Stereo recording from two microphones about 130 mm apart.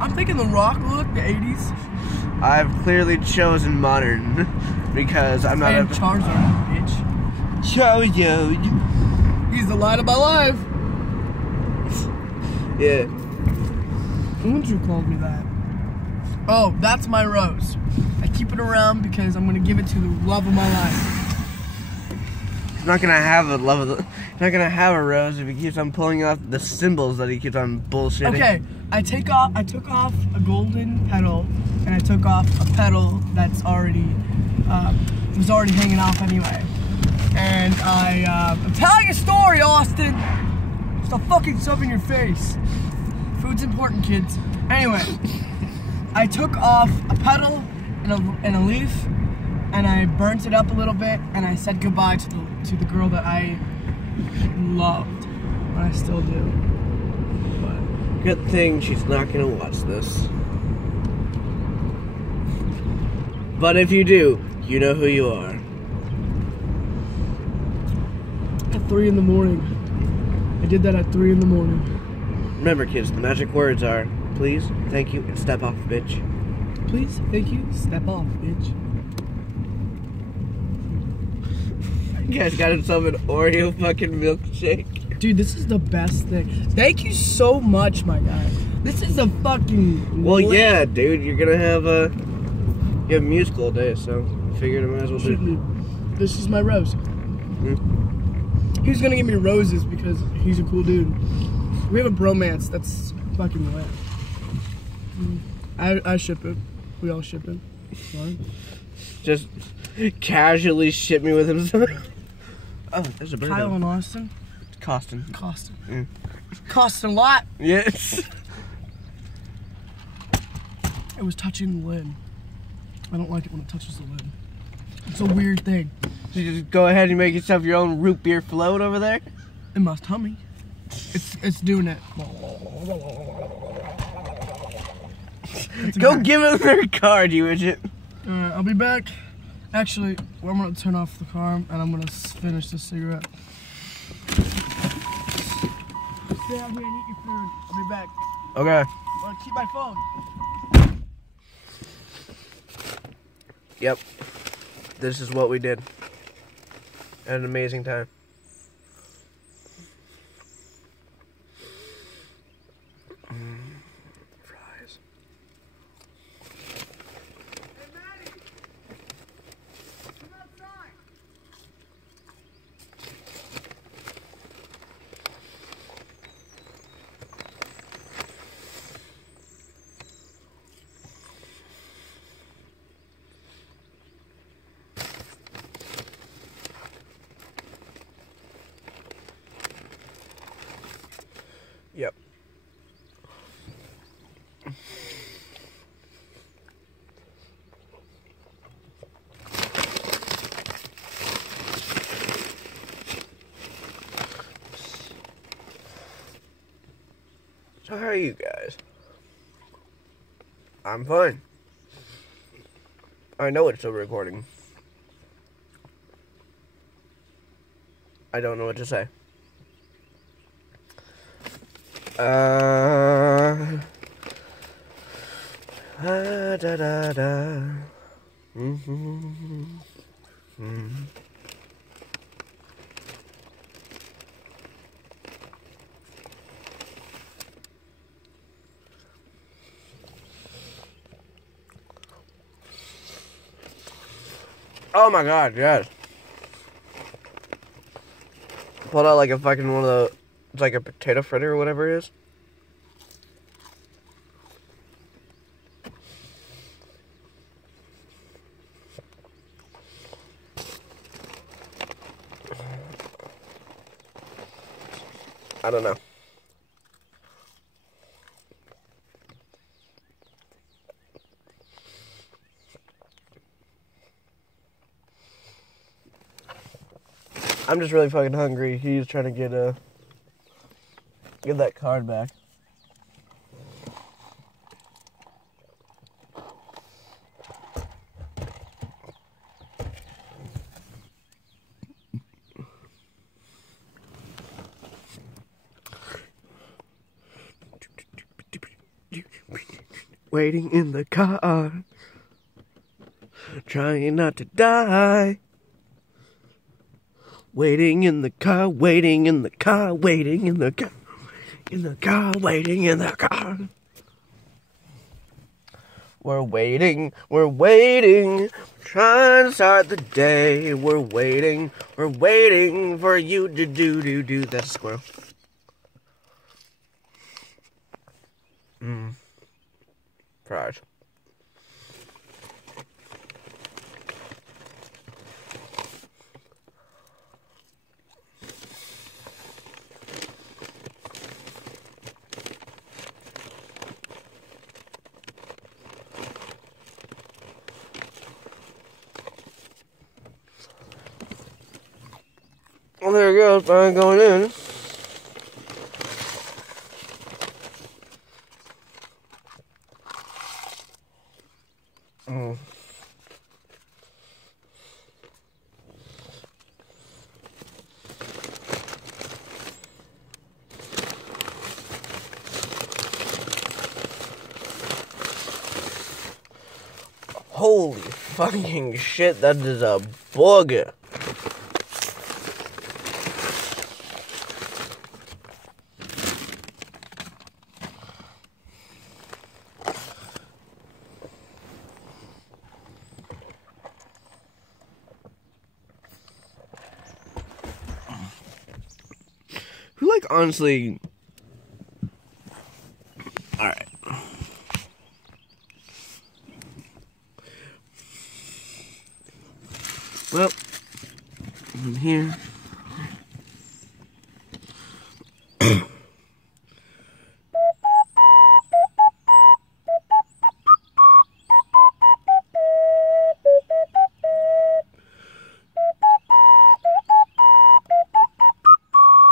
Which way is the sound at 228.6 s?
50° left (ahead or behind).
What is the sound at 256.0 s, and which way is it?
Vehicle, 20° left (ahead or behind).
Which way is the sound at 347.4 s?
60° right (ahead or behind).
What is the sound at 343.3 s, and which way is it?
Crumpling, 50° right (ahead or behind).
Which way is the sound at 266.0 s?
15° left (ahead or behind).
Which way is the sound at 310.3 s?
10° left (ahead or behind).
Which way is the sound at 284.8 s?
40° right (ahead or behind).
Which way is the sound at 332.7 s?
90° right.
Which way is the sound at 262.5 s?
45° left (ahead or behind).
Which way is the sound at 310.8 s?
20° left (ahead or behind).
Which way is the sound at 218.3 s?
20° left (ahead or behind).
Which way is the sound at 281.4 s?
15° right (ahead or behind).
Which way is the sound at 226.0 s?
20° left (ahead or behind).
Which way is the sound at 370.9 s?
30° right (ahead or behind).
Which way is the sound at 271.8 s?
30° left (ahead or behind).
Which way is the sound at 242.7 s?
5° left (ahead or behind).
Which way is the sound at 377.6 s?
5° left (ahead or behind).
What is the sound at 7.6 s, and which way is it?
Speech, 55° left (ahead or behind).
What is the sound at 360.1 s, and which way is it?
Crushing, 40° left (ahead or behind).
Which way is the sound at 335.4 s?
60° right (ahead or behind).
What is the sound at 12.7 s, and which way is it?
Speech, 20° left (ahead or behind).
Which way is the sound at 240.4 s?
15° right (ahead or behind).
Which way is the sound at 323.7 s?
30° left (ahead or behind).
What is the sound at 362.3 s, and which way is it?
Speech, 20° left (ahead or behind).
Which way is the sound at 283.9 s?
20° right (ahead or behind).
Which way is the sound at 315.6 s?
15° left (ahead or behind).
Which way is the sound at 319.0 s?
15° left (ahead or behind).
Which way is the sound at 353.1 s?
15° right (ahead or behind).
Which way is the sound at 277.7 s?
15° left (ahead or behind).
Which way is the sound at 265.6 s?
25° left (ahead or behind).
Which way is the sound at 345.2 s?
75° right (ahead or behind).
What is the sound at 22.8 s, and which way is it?
Speech, 15° left (ahead or behind).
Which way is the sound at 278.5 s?
20° left (ahead or behind).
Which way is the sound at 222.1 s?
20° left (ahead or behind).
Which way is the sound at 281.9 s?
30° right (ahead or behind).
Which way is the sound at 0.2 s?
15° left (ahead or behind).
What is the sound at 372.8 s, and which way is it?
Crumpling, 35° right (ahead or behind).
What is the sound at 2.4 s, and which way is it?
Speech, 20° left (ahead or behind).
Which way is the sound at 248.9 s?
10° left (ahead or behind).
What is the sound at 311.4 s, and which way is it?
Whispering, 30° left (ahead or behind).